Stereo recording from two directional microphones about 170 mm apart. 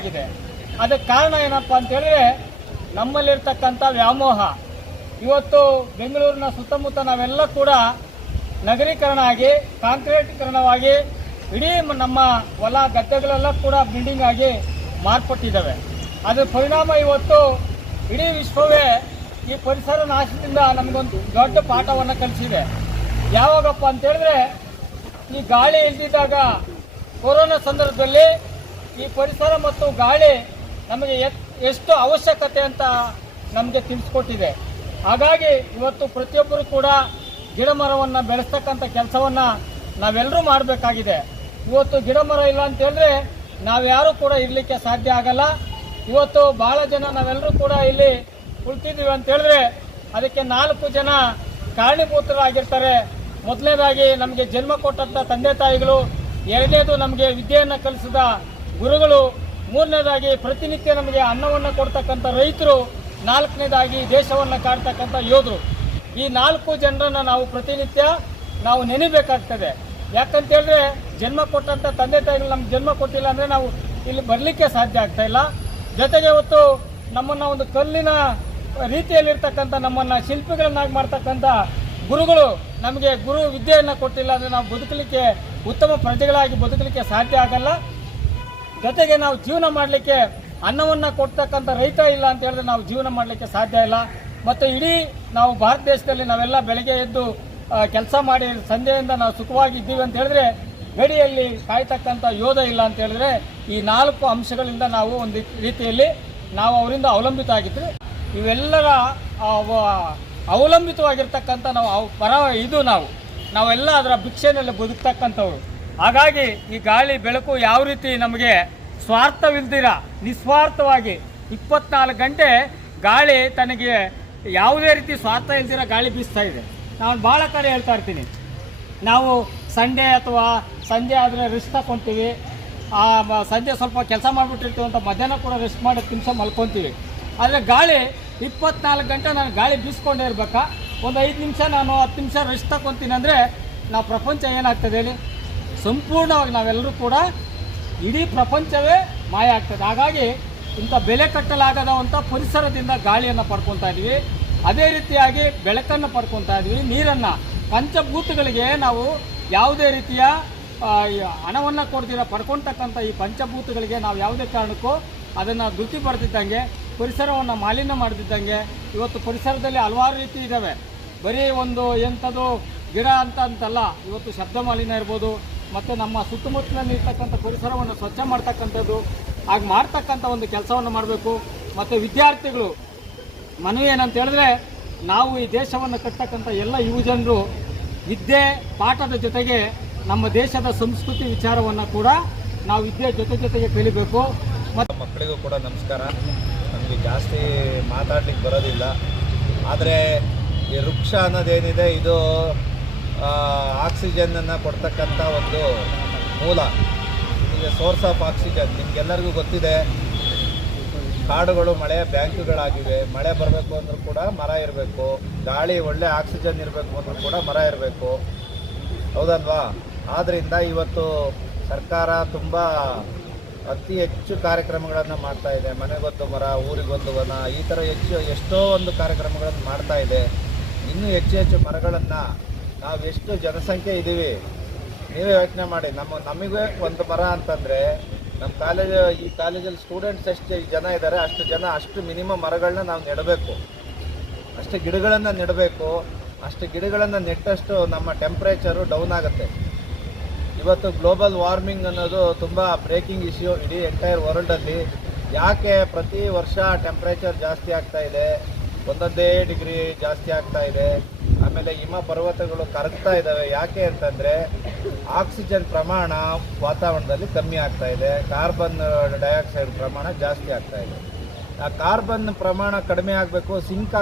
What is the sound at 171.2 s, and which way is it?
A man's voice, 25° right (ahead or behind).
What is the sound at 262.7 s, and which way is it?
Speech, 20° right (ahead or behind).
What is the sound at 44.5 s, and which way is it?
A man's voice, 25° right (ahead or behind).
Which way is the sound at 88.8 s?
20° right (ahead or behind).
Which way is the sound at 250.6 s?
20° right (ahead or behind).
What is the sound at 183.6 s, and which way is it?
A man's voice, 20° right (ahead or behind).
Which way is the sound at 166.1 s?
20° right (ahead or behind).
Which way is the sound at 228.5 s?
20° right (ahead or behind).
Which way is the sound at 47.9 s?
15° right (ahead or behind).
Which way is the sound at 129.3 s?
20° right (ahead or behind).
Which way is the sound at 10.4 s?
15° right (ahead or behind).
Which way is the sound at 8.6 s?
15° right (ahead or behind).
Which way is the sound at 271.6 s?
20° right (ahead or behind).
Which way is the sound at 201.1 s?
20° right (ahead or behind).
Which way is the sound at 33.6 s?
25° right (ahead or behind).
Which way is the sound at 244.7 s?
20° right (ahead or behind).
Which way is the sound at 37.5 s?
20° right (ahead or behind).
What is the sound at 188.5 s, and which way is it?
Speech, 20° right (ahead or behind).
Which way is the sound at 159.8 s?
20° right (ahead or behind).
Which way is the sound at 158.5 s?
20° right (ahead or behind).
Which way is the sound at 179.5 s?
25° right (ahead or behind).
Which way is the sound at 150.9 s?
20° right (ahead or behind).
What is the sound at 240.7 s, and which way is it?
Speech, 20° right (ahead or behind).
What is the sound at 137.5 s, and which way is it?
A woman's voice, 25° right (ahead or behind).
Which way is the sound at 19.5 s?
15° right (ahead or behind).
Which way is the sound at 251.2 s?
15° right (ahead or behind).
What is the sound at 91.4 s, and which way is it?
A man's voice, 20° right (ahead or behind).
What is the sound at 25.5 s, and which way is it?
A man's voice, 25° right (ahead or behind).